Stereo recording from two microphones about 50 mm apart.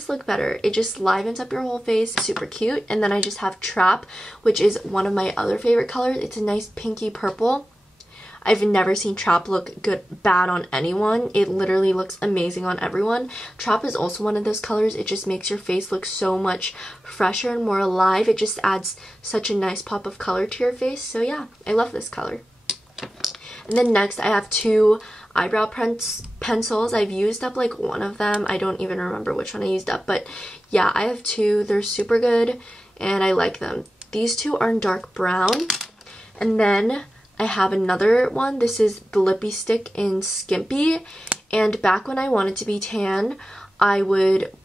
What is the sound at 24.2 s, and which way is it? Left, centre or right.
Speech, left.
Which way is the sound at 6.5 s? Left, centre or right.
Centre.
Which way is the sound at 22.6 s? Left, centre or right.
Centre.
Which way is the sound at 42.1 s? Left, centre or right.
Left.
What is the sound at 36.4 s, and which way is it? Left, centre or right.
Speech, centre.